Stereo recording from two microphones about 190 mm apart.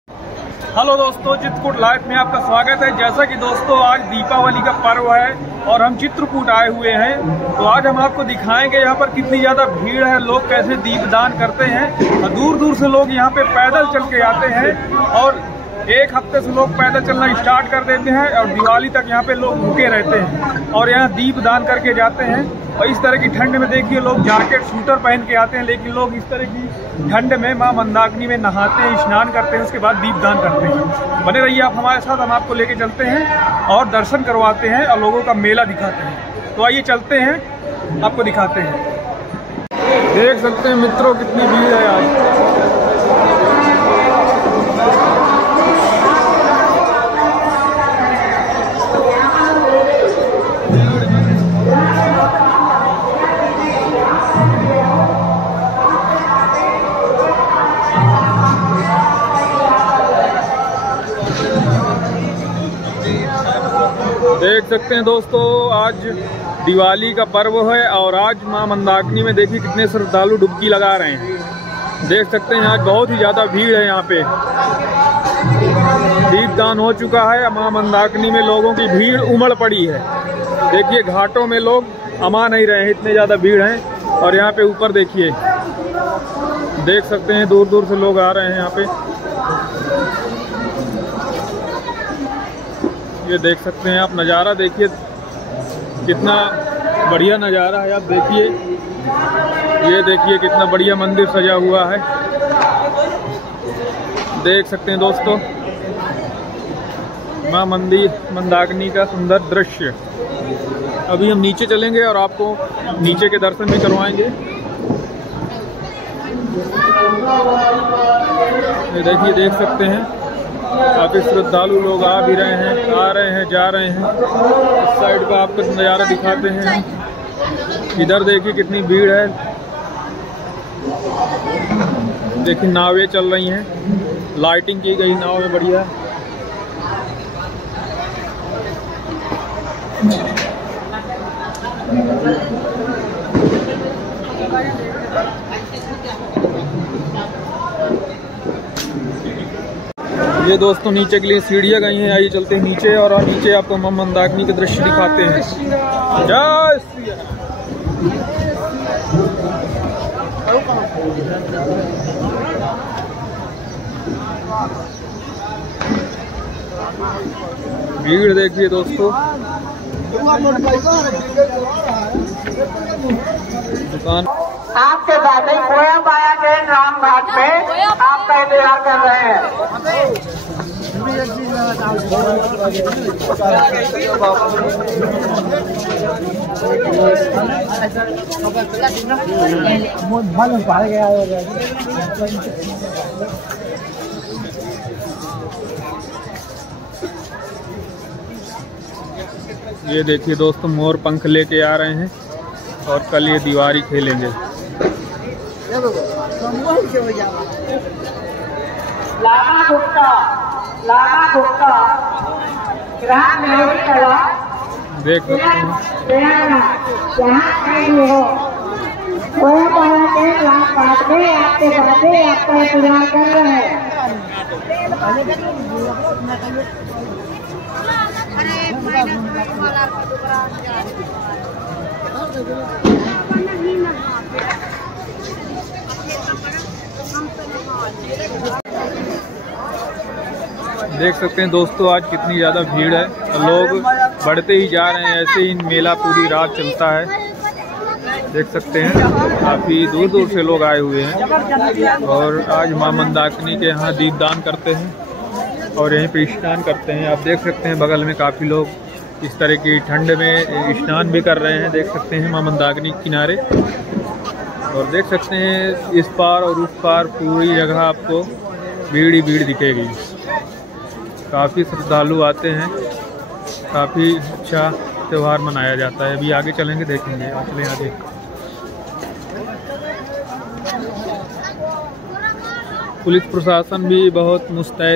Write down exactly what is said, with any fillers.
Hello दोस्तों, Chitrakoot live में आपका स्वागत है। जैसा कि दोस्तों आज दीपावली का पर्व है और हम चित्रकूट आए हुए हैं, तो आज हम आपको दिखाएंगे यहाँ पर कितनी ज्यादा भीड़ है, लोग कैसे दीपदान करते हैं। और दूर दूर से लोग यहाँ पे पैदल चल के आते हैं और एक हफ्ते से लोग पैदल चलना स्टार्ट कर देते हैं और दिवाली तक यहाँ पे लोग रुके रहते हैं और यहाँ दीपदान करके जाते हैं। और इस तरह की ठंड में देखिए लोग जैकेट स्वेटर पहन के आते हैं, लेकिन लोग इस तरह की ठंड में मां मंदाकिनी में नहाते हैं, स्नान करते हैं, उसके बाद दीपदान करते हैं। बने रहिए आप हमारे साथ, हम आपको लेके चलते हैं और दर्शन करवाते हैं और लोगों का मेला दिखाते हैं। तो आइए चलते हैं, आपको दिखाते हैं। देख सकते हैं मित्रों कितनी भीड़ है आज। देख सकते हैं दोस्तों आज दिवाली का पर्व है और आज मां मंदाकिनी में देखिए कितने श्रद्धालु डुबकी लगा रहे हैं। देख सकते हैं आज बहुत ही ज़्यादा भीड़ है। यहाँ पे दीपदान हो चुका है, मां मंदाकिनी में लोगों की भीड़ उमड़ पड़ी है। देखिए घाटों में लोग अमा नहीं रहे हैं, इतने ज़्यादा भीड़ है। और यहाँ पे ऊपर देखिए, देख सकते हैं दूर दूर से लोग आ रहे हैं यहाँ पे। ये देख सकते हैं आप नज़ारा, देखिए कितना बढ़िया नज़ारा है। आप देखिए, ये देखिए कितना बढ़िया मंदिर सजा हुआ है। देख सकते हैं दोस्तों मां मंदिर मंदाकिनी का सुंदर दृश्य। अभी हम नीचे चलेंगे और आपको नीचे के दर्शन भी करवाएंगे। ये देखिए, देख सकते हैं काफी श्रद्धालु लोग आ भी रहे हैं, आ रहे हैं, जा रहे हैं। इस साइड का आपको नज़ारा दिखाते हैं। इधर देखिए कितनी भीड़ है। देखिए नावें चल रही हैं, लाइटिंग की गई नाव में बढ़िया। ये दोस्तों नीचे के लिए सीढ़ियाँ गई हैं, आइए चलते हैं नीचे और नीचे आपको मां मंदाकिनी के दृश्य दिखाते हैं। जय श्री राम। भीड़ देखिए दोस्तों, दुकान आपके साथ ही खोया पाया के राम घाट पे आपका इंतजार कर रहे हैं। ये देखिए दोस्तों मोर पंख लेके आ रहे हैं और कल ये दीवारी खेलेंगे। लामा गुप्ता, लामा गुप्ता, देख सकते हैं आपके साथ आपका इंतजार कर रहे हैं। देख सकते हैं दोस्तों आज कितनी ज़्यादा भीड़ है, लोग बढ़ते ही जा रहे हैं। ऐसे ही मेला पूरी रात चलता है। देख सकते हैं काफ़ी दूर दूर से लोग आए हुए हैं और आज मां मंदाकिनी के यहाँ दीपदान करते हैं और यहीं पे स्नान करते हैं। आप देख सकते हैं बगल में काफ़ी लोग इस तरह की ठंड में स्नान भी कर रहे हैं। देख सकते हैं मां मंदाकिनी के किनारे और देख सकते हैं इस पार और उस पार पूरी जगह आपको भीड़ ही भीड़ दिखेगी। काफ़ी श्रद्धालु आते हैं, काफ़ी अच्छा त्यौहार मनाया जाता है। अभी आगे चलेंगे, देखेंगे। आप चलें आगे। पुलिस प्रशासन भी बहुत मुस्तैद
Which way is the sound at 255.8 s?
15° left (ahead or behind).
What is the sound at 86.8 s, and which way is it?
Speech, 20° left (ahead or behind).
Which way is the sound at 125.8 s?
25° left (ahead or behind).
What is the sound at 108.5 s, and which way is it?
Speech, 10° left (ahead or behind).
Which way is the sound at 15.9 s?
5° left (ahead or behind).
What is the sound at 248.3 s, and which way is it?
Speech, 10° left (ahead or behind).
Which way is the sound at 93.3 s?
25° left (ahead or behind).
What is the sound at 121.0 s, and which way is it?
Speech, 25° left (ahead or behind).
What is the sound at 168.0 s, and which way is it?
Speech, 25° left (ahead or behind).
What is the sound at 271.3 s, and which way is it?
Speech, 20° left (ahead or behind).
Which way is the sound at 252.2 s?
20° left (ahead or behind).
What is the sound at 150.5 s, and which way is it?
Speech, 20° left (ahead or behind).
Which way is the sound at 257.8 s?
15° left (ahead or behind).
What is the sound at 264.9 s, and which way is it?
Speech, 20° left (ahead or behind).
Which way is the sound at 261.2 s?
5° left (ahead or behind).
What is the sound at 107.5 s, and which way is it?
Speech, 20° left (ahead or behind).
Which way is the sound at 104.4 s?
25° left (ahead or behind).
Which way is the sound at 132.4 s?
25° left (ahead or behind).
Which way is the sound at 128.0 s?
25° left (ahead or behind).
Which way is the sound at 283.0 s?
25° left (ahead or behind).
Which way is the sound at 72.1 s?
25° left (ahead or behind).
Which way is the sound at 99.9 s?
25° left (ahead or behind).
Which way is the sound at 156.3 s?
15° left (ahead or behind).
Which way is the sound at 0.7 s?
10° left (ahead or behind).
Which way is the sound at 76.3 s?
20° left (ahead or behind).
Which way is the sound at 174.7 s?
20° right (ahead or behind).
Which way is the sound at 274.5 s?
20° left (ahead or behind).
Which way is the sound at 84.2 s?
20° left (ahead or behind).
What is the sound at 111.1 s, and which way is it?
Speech, 35° left (ahead or behind).